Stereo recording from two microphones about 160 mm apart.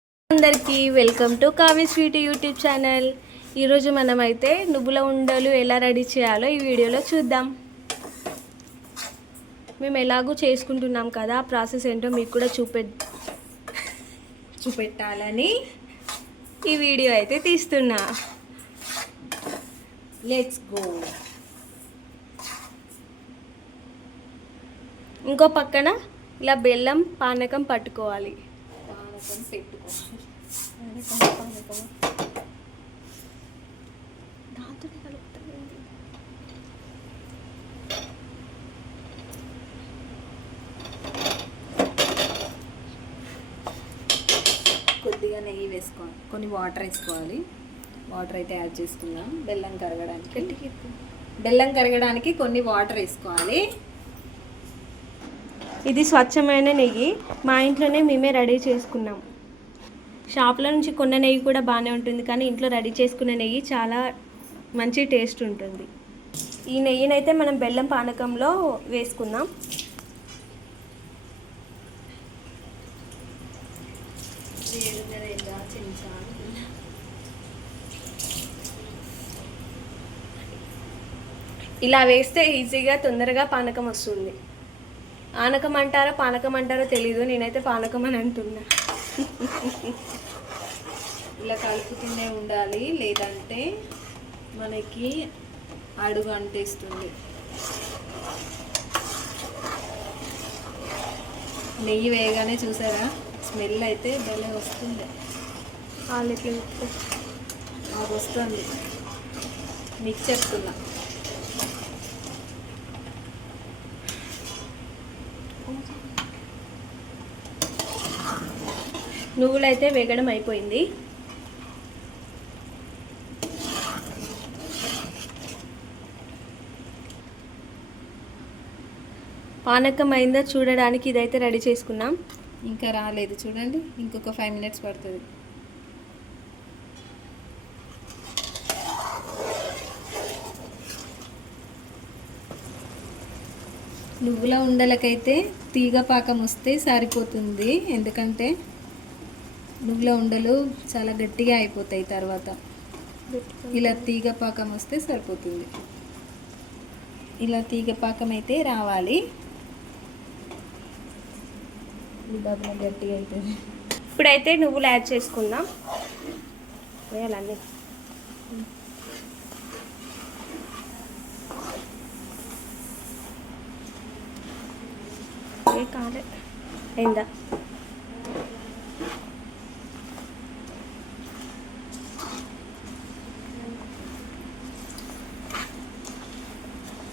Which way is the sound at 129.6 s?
Centre (ahead or behind).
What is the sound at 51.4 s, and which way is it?
A woman's voice, 35° left (ahead or behind).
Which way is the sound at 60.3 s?
10° left (ahead or behind).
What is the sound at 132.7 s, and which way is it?
A woman's voice, 55° left (ahead or behind).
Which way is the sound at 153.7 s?
65° left (ahead or behind).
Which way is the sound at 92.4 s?
45° left (ahead or behind).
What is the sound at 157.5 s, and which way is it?
A woman's voice, 55° left (ahead or behind).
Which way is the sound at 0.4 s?
20° right (ahead or behind).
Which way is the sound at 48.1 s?
40° left (ahead or behind).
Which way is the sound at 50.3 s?
5° right (ahead or behind).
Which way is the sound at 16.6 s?
10° right (ahead or behind).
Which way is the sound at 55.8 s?
5° left (ahead or behind).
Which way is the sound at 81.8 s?
5° right (ahead or behind).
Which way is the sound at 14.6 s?
50° left (ahead or behind).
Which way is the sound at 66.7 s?
5° right (ahead or behind).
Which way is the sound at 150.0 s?
65° left (ahead or behind).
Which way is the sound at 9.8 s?
15° right (ahead or behind).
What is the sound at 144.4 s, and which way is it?
A woman's voice, 60° left (ahead or behind).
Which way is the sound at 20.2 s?
45° left (ahead or behind).